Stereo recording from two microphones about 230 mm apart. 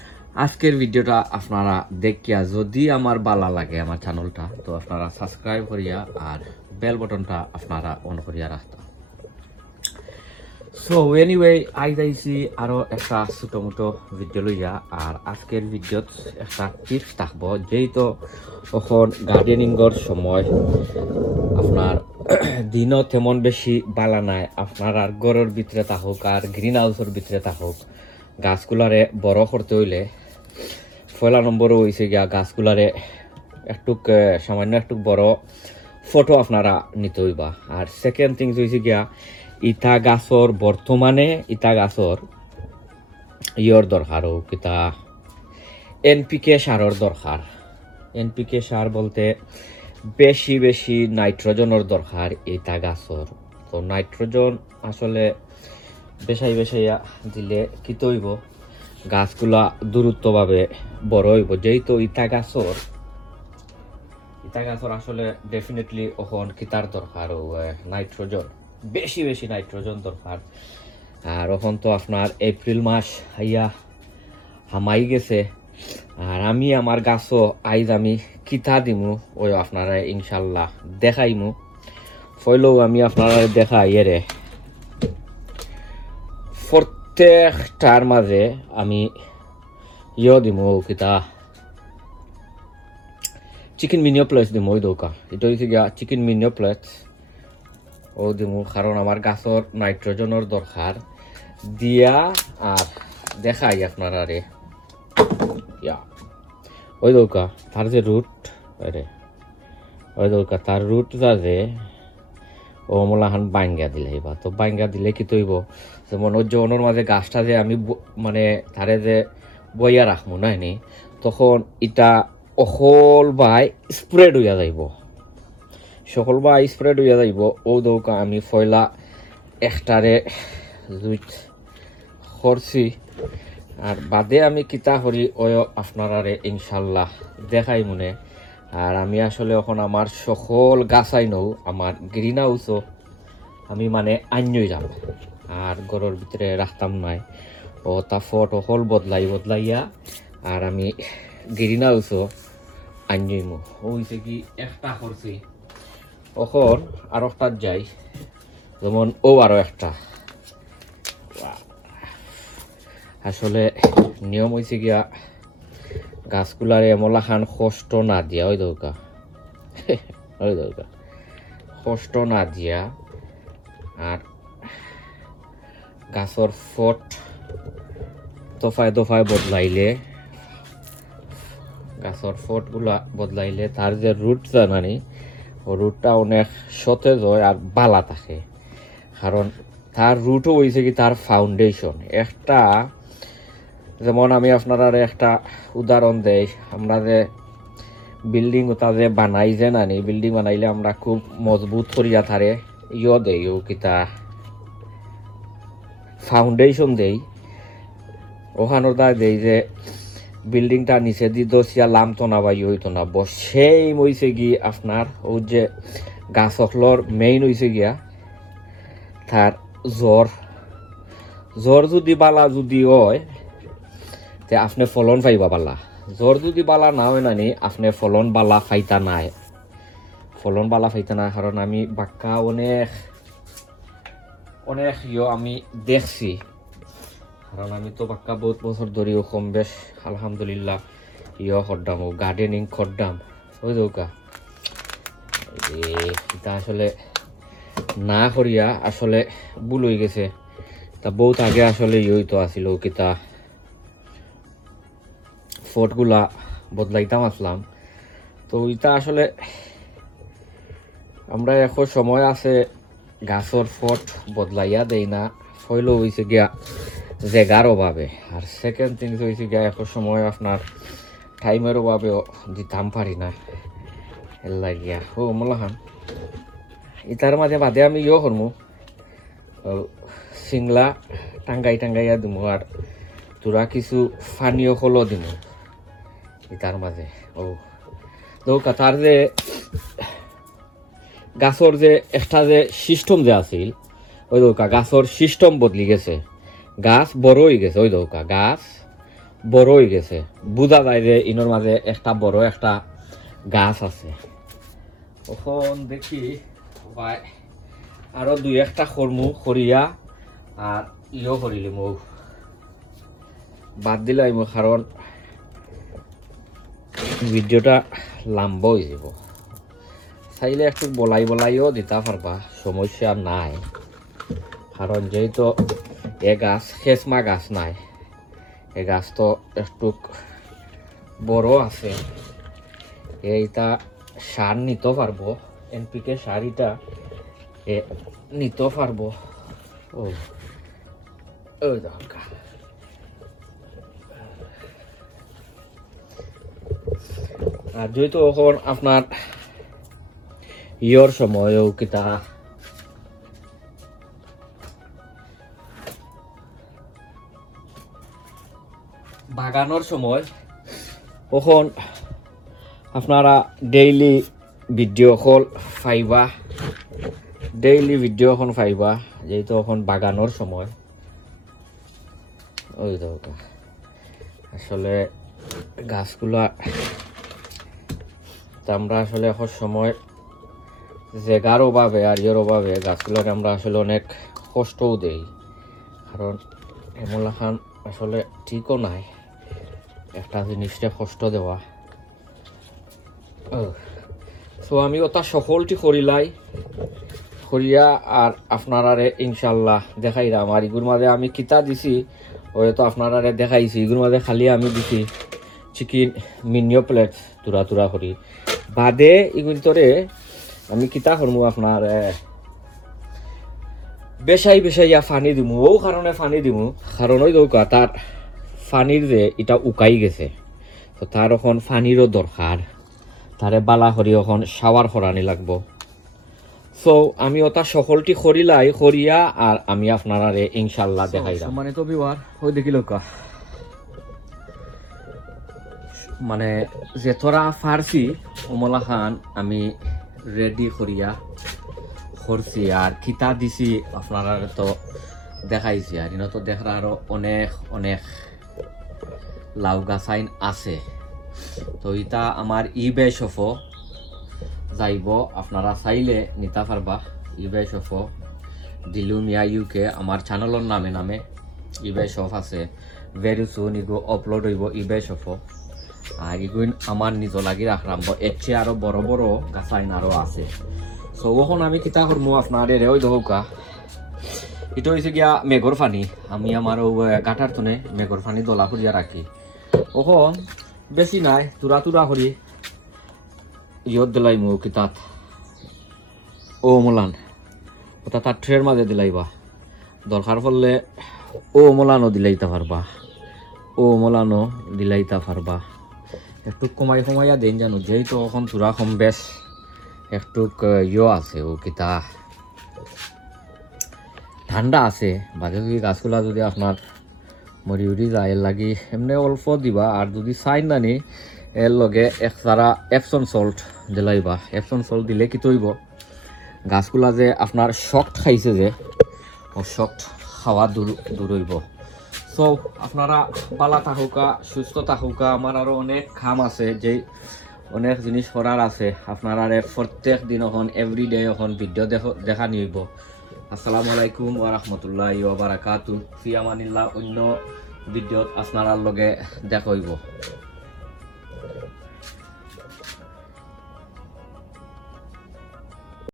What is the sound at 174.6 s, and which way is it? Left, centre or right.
Music, left.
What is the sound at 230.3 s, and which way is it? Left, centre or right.
Speech, left.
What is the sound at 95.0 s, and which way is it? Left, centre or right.
Speech, left.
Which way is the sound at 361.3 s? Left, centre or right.
Left.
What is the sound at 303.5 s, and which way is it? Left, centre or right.
Speech, left.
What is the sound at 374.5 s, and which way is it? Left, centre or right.
Speech, left.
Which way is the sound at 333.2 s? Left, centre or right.
Left.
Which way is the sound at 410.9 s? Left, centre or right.
Left.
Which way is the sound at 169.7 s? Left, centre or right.
Left.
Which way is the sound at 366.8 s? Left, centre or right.
Centre.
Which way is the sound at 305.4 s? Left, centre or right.
Left.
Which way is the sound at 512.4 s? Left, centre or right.
Left.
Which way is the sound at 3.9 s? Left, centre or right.
Centre.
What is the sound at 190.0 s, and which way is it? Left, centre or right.
Speech, left.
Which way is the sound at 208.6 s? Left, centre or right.
Left.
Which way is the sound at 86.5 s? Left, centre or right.
Left.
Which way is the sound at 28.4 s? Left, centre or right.
Left.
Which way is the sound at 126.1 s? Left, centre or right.
Left.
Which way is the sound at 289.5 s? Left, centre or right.
Left.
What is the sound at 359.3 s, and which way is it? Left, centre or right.
Speech, left.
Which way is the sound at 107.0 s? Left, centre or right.
Left.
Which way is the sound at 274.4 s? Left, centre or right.
Left.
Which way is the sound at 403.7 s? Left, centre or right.
Left.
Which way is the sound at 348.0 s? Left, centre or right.
Left.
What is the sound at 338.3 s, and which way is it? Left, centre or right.
Speech, left.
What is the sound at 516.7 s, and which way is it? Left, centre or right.
Speech, centre.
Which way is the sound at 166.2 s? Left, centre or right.
Left.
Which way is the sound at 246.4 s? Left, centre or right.
Left.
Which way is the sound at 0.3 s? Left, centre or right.
Centre.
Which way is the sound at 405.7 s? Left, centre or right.
Left.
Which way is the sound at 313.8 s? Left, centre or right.
Left.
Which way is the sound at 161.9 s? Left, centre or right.
Left.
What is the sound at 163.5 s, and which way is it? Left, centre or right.
Speech, left.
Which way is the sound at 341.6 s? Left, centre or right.
Left.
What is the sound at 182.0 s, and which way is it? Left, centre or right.
Speech, left.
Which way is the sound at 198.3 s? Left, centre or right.
Left.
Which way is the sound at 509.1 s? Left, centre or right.
Left.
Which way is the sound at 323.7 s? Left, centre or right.
Centre.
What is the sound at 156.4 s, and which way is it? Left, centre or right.
Speech, left.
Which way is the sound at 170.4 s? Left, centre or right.
Left.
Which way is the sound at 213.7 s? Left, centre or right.
Left.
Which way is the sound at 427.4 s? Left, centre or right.
Left.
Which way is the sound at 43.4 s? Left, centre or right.
Left.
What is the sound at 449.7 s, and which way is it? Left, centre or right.
Speech, centre.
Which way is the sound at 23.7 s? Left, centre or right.
Left.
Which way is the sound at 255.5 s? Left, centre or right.
Left.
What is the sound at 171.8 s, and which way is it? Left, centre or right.
Speech, left.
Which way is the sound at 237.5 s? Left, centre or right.
Left.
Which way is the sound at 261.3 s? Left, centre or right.
Left.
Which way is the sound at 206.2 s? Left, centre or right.
Left.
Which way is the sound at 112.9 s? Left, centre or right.
Left.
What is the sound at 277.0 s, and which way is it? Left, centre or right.
Speech, left.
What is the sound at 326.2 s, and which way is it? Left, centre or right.
Speech, left.